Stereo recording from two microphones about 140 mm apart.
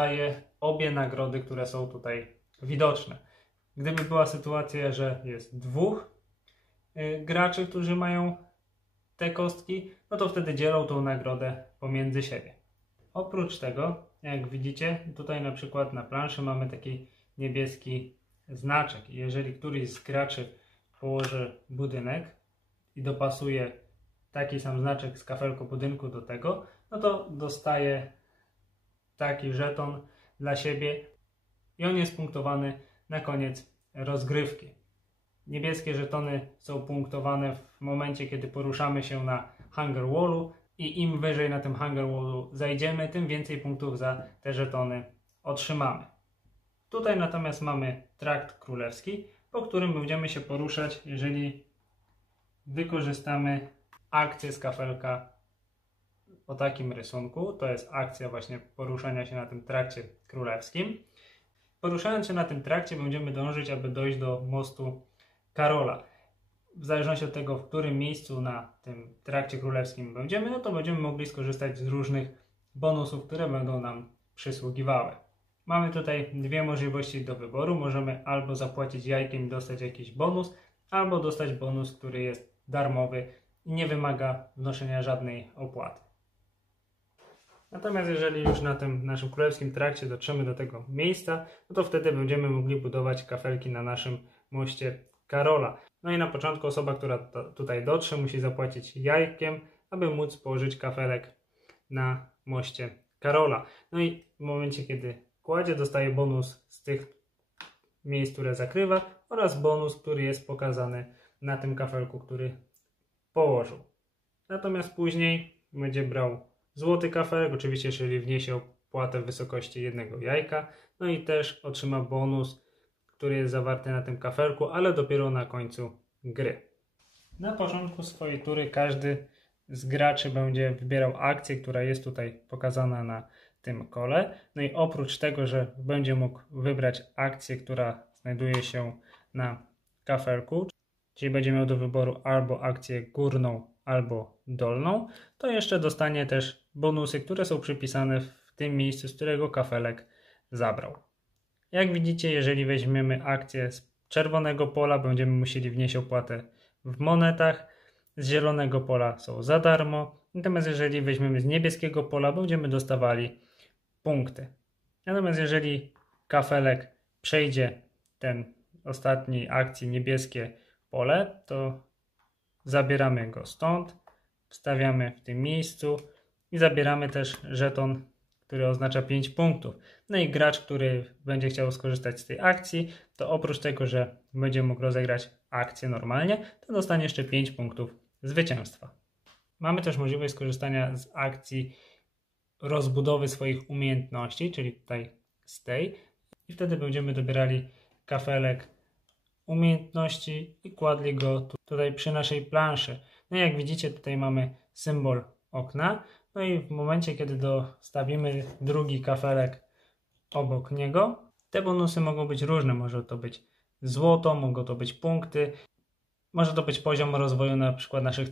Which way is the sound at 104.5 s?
15° right (ahead or behind).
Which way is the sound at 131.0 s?
Centre (ahead or behind).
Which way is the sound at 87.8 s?
10° left (ahead or behind).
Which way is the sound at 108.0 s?
15° right (ahead or behind).